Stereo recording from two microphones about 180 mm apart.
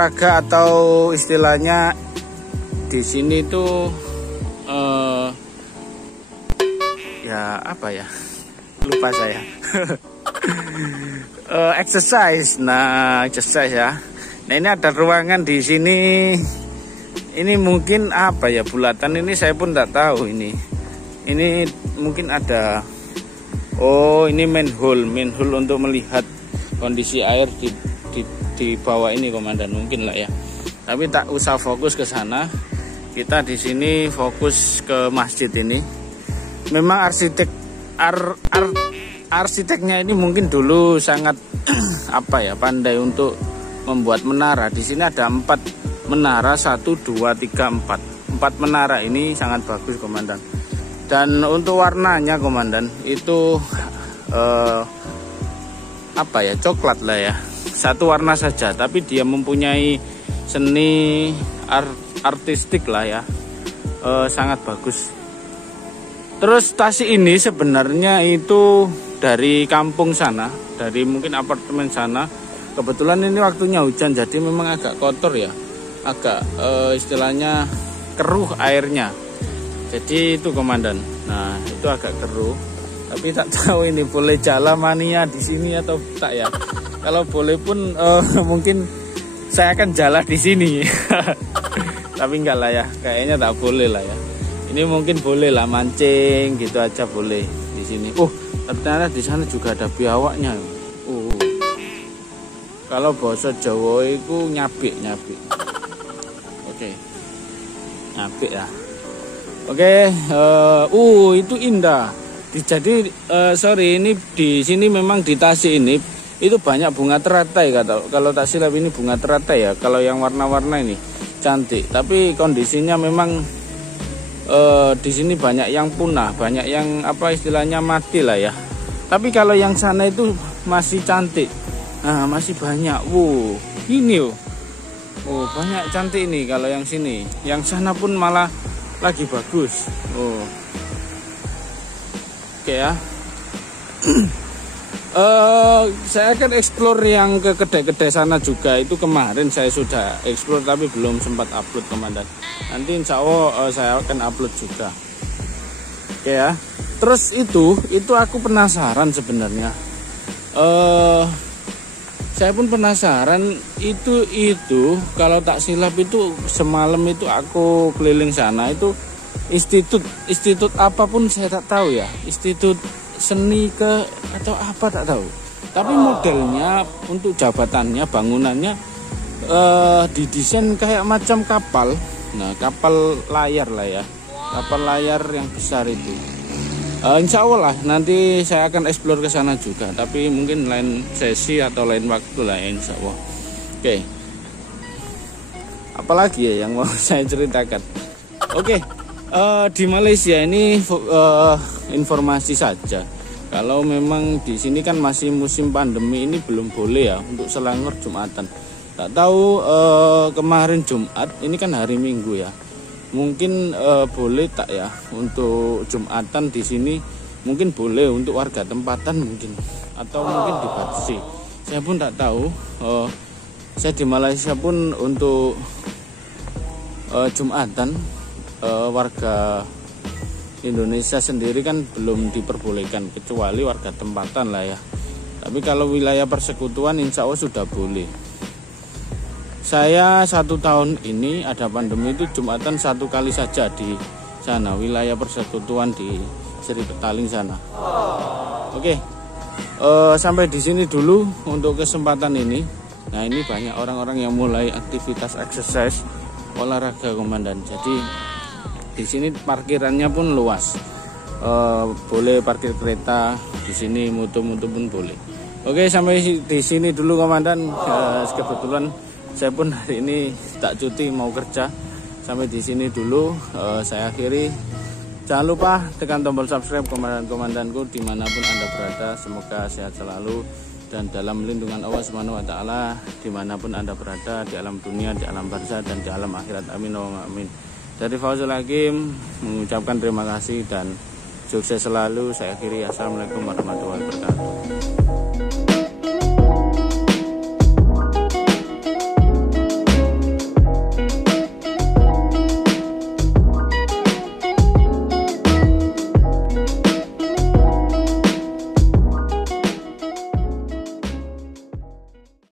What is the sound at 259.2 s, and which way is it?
Speech, 30° right (ahead or behind).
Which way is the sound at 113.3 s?
45° right (ahead or behind).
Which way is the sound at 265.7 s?
40° right (ahead or behind).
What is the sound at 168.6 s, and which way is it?
Speech, 25° right (ahead or behind).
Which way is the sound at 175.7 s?
30° right (ahead or behind).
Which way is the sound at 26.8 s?
25° right (ahead or behind).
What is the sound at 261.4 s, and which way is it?
A man's voice, 20° right (ahead or behind).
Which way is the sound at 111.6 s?
20° right (ahead or behind).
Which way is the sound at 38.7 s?
Centre (ahead or behind).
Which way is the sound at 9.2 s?
20° right (ahead or behind).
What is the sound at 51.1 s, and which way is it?
Speech, 20° right (ahead or behind).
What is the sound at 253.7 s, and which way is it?
A man's voice, 25° right (ahead or behind).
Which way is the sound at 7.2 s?
10° right (ahead or behind).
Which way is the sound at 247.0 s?
25° right (ahead or behind).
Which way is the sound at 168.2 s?
45° right (ahead or behind).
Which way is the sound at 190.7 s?
55° right (ahead or behind).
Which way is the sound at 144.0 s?
15° right (ahead or behind).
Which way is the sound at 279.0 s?
20° right (ahead or behind).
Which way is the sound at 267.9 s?
15° right (ahead or behind).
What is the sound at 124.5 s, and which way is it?
Speech, 30° right (ahead or behind).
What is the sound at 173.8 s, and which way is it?
Speech, 25° right (ahead or behind).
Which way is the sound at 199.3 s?
35° right (ahead or behind).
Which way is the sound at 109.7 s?
15° right (ahead or behind).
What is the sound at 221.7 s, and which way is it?
Speech, 35° right (ahead or behind).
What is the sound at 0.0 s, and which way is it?
Speech, 20° right (ahead or behind).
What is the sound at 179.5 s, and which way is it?
Speech, 25° right (ahead or behind).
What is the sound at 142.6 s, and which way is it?
Speech, 10° right (ahead or behind).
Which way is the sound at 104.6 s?
30° right (ahead or behind).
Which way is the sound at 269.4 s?
15° right (ahead or behind).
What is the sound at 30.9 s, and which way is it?
Speech, 20° right (ahead or behind).